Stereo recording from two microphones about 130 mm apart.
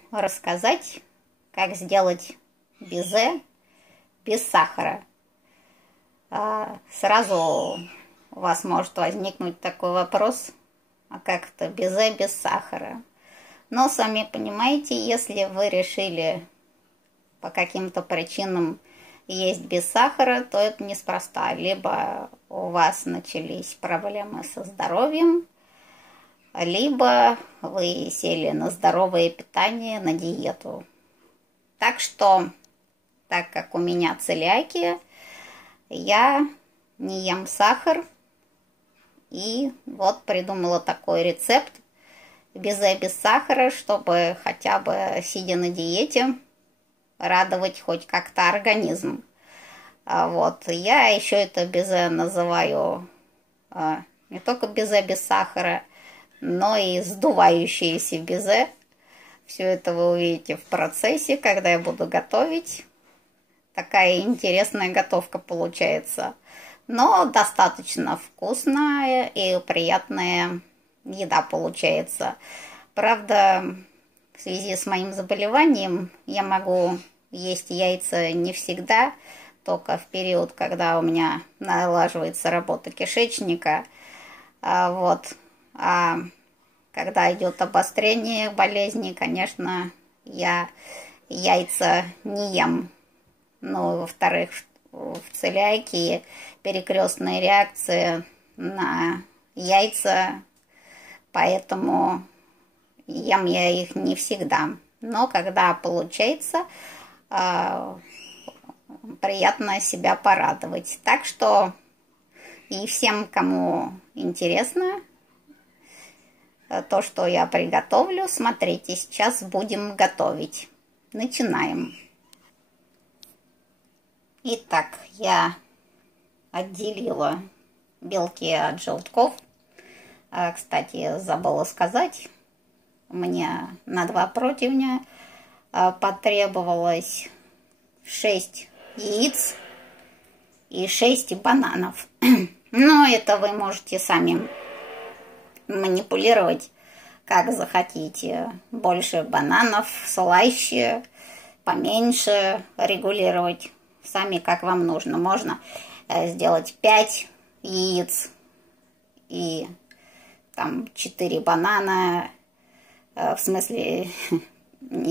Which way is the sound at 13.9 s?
10° right (ahead or behind).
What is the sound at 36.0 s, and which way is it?
Speech, 10° right (ahead or behind).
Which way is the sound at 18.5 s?
10° right (ahead or behind).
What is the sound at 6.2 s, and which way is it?
Speech, 10° right (ahead or behind).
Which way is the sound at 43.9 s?
20° right (ahead or behind).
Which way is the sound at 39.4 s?
25° right (ahead or behind).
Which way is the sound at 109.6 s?
20° right (ahead or behind).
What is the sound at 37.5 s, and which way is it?
Speech, 10° right (ahead or behind).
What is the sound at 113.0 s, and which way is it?
Speech, 15° right (ahead or behind).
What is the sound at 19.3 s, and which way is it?
Speech, 10° right (ahead or behind).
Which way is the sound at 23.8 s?
10° right (ahead or behind).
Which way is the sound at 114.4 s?
20° right (ahead or behind).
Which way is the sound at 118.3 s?
25° right (ahead or behind).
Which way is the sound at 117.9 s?
20° right (ahead or behind).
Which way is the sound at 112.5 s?
20° right (ahead or behind).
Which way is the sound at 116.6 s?
25° right (ahead or behind).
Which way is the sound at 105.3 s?
15° right (ahead or behind).